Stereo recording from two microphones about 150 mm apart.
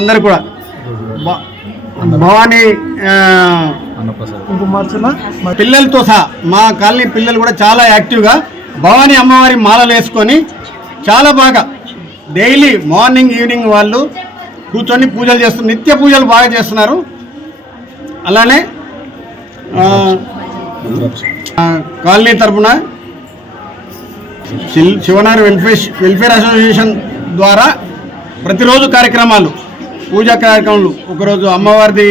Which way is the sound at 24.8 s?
10° right (ahead or behind).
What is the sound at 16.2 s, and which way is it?
A man's voice, 10° right (ahead or behind).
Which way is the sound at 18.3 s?
10° right (ahead or behind).